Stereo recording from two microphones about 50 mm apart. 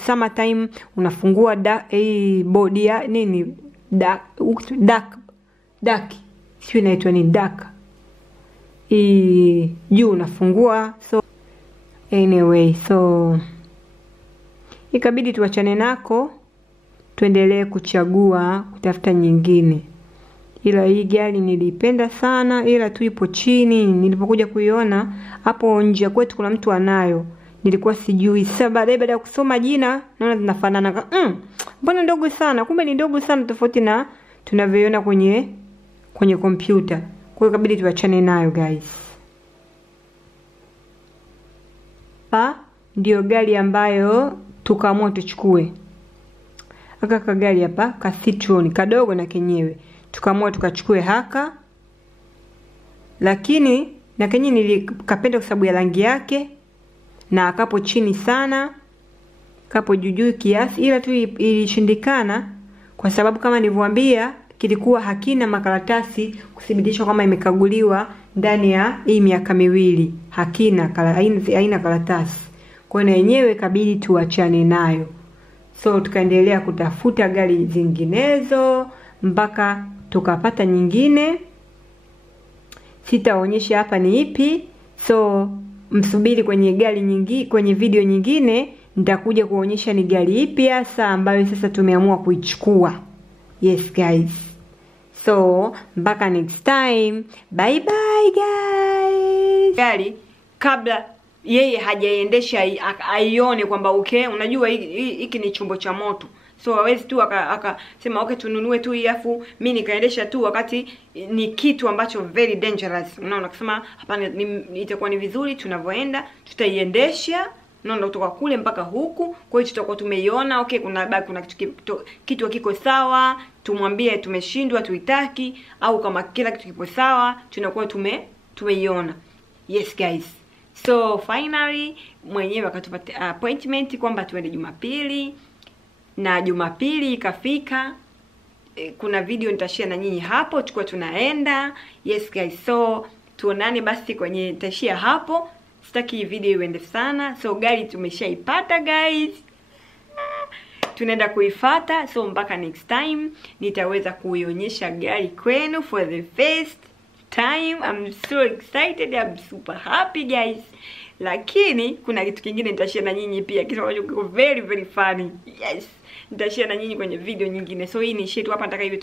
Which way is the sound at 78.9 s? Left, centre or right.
Left.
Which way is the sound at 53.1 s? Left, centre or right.
Centre.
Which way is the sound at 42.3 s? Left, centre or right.
Left.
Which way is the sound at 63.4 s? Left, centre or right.
Centre.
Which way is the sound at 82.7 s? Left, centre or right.
Left.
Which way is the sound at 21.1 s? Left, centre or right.
Left.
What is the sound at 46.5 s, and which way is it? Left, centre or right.
A woman's voice, left.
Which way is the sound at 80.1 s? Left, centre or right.
Left.